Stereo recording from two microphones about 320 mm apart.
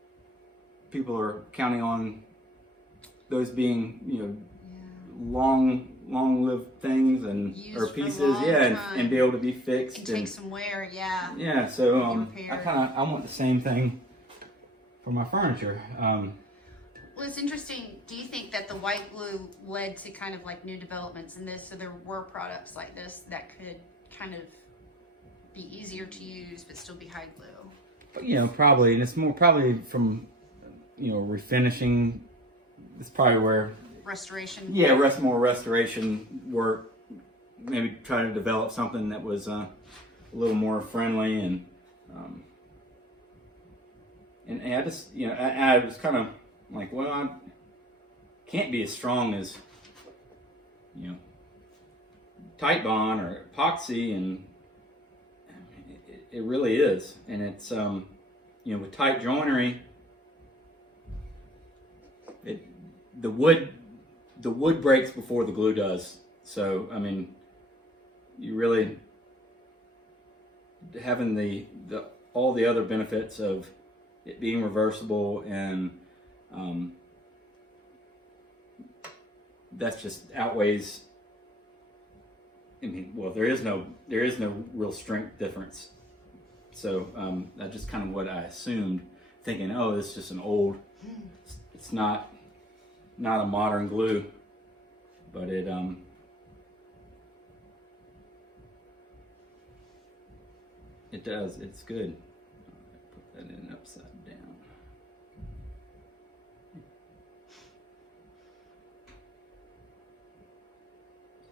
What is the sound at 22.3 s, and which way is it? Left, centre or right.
A woman's voice, centre.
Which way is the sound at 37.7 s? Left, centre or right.
Centre.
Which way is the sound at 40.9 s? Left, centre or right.
Centre.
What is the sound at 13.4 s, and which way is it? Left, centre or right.
Speech, right.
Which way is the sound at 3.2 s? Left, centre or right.
Centre.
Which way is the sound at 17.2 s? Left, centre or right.
Centre.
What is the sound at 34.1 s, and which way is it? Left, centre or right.
A woman's voice, centre.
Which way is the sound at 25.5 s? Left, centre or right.
Centre.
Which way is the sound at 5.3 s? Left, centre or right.
Centre.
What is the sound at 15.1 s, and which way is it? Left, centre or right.
Speech, right.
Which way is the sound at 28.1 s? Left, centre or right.
Right.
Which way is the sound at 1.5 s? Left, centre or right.
Centre.